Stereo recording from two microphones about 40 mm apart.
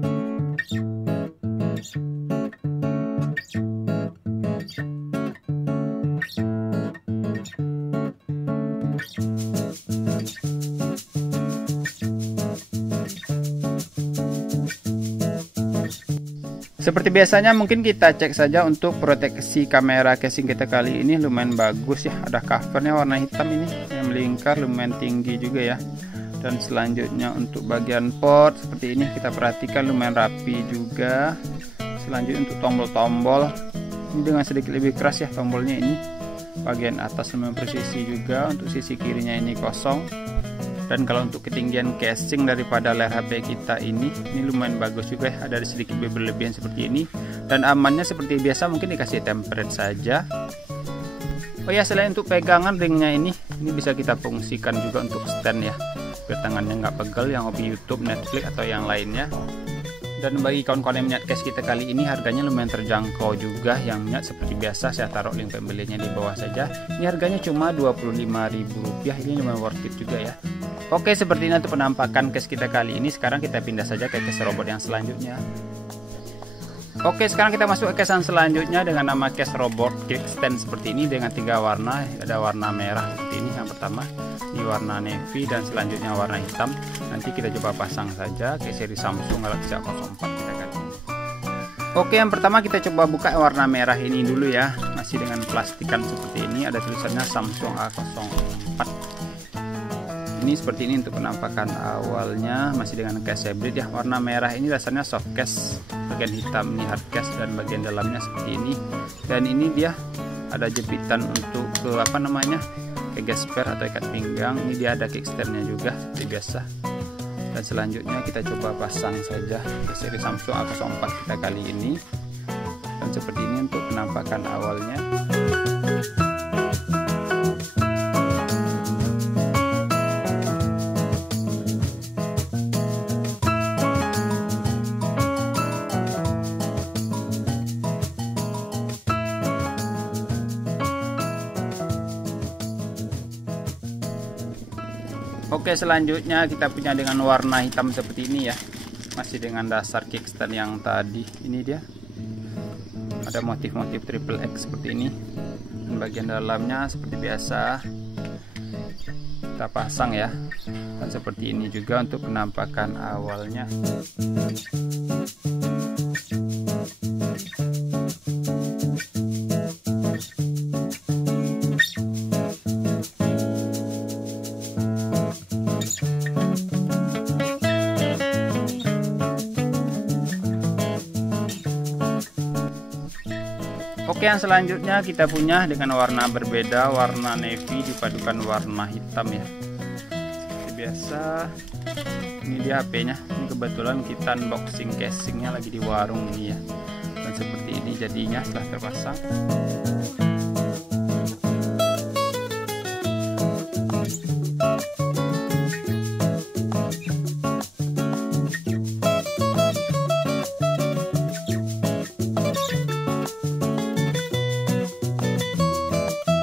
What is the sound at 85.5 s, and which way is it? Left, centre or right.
Speech, right.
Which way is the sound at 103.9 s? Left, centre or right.
Right.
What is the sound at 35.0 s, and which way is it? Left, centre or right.
Speech, right.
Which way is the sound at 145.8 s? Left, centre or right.
Right.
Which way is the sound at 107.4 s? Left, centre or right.
Right.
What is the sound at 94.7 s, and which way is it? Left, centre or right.
Speech, centre.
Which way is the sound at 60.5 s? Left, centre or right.
Right.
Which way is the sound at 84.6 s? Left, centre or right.
Centre.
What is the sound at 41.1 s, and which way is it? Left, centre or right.
Speech, right.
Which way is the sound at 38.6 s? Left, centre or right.
Right.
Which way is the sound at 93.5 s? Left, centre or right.
Right.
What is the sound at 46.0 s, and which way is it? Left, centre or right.
Speech, right.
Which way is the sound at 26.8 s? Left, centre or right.
Right.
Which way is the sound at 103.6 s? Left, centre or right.
Right.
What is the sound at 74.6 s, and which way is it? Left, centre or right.
Speech, right.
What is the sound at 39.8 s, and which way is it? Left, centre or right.
Speech, right.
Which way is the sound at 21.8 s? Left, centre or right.
Right.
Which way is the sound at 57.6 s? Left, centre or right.
Right.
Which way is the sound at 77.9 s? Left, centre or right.
Centre.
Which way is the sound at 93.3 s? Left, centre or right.
Right.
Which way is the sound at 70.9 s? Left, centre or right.
Right.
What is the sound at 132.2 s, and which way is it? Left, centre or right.
Music, centre.